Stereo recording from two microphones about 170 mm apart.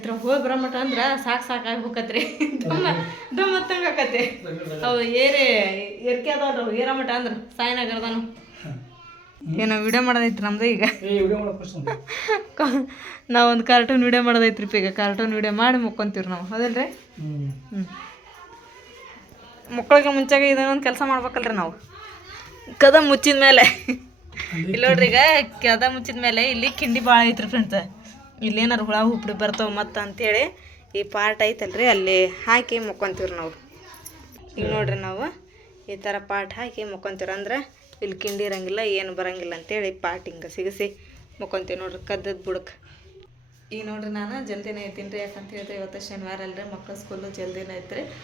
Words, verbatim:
ಹೋಗಿ ಬರಮಟ ಅಂದ್ರೆ ಸಾಕು ಸಾಕಾಗಿ ಹೋಗತ್ರಿ ದಮ್ಮ ದಮ್ಮ ತಂಗಾಕತ್ತೆ ಅವು ಏರೇ ಏರ್ಕೆ ಅದಾವ್ರಿ ಏರಮಟ ಅಂದ್ರೆ ಸಾಯಿನಗರದಾನು ಏನೋ ವಿಡಿಯೋ ಮಾಡೋದೈತ್ರಿ ನಮ್ದು ಈಗ ನಾವೊಂದು ಕಾರ್ಟೂನ್ ವಿಡಿಯೋ ಮಾಡೋದೈತ್ರಿ ಈಗ ಕಾರ್ಟೂನ್ ವಿಡಿಯೋ ಮಾಡಿ ಮುಕ್ಕೊಂತೀವ್ರಿ ನಾವು ಹೌದಲ್ರಿ ಹ್ಞೂ ಮಕ್ಕಳಿಗೆ ಮುಂಚಾಗ ಇದನ್ನೊಂದು ಕೆಲಸ ಮಾಡ್ಬೇಕಲ್ರಿ ನಾವು ಕದ ಮುಚ್ಚಿದ ಮೇಲೆ ಇಲ್ಲಿ ನೋಡ್ರಿ ಈಗ ಕದ ಮುಚ್ಚಿದ ಮೇಲೆ ಇಲ್ಲಿ ಕಿಂಡಿ ಭಾಳ ಐತ್ರಿ ಫ್ರೆಂಡ್ಸ್ ಇಲ್ಲೇನಾರು ಹುಳ ಹುಪ್ಪಡಿ ಬರ್ತಾವೆ ಮತ್ತು ಅಂತೇಳಿ ಈ ಪಾರ್ಟ್ ಐತಲ್ರಿ ಅಲ್ಲಿ ಹಾಕಿ ಮುಕ್ಕೊಂತೀವ್ರಿ ನಾವು ಈಗ ನೋಡ್ರಿ ನಾವು ಈ ಥರ ಪಾರ್ಟ್ ಹಾಕಿ ಮುಕ್ಕೊಂತೀವ್ರಿ ಅಂದ್ರೆ ಇಲ್ಲಿ ಕಿಂಡಿ ಇರಂಗಿಲ್ಲ ಏನು ಬರಂಗಿಲ್ಲ ಅಂತೇಳಿ ಪಾರ್ಟ್ ಹಿಂಗೆ ಸಿಗಿಸಿ ಮುಕ್ಕೊಂತೀವಿ ನೋಡ್ರಿ ಕದ್ದದ ಬುಡಕ್ಕೆ ಈಗ ನೋಡ್ರಿ ನಾನು ಜಲ್ದಿನೇ ಐತೀನಿ ರೀ ಯಾಕಂತ ಹೇಳಿದ್ರೆ ಇವತ್ತು ಶನಿವಾರ ಅಲ್ರಿ ಮಕ್ಕಳ ಸ್ಕೂಲು ಜಲ್ದಿನೇ ಐತ್ರಿ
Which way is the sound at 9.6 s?
10° left (ahead or behind).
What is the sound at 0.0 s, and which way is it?
A woman's voice, 5° right (ahead or behind).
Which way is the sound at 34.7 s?
5° left (ahead or behind).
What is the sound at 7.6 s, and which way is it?
A woman's voice, centre (ahead or behind).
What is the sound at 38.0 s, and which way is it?
A woman's voice, 15° left (ahead or behind).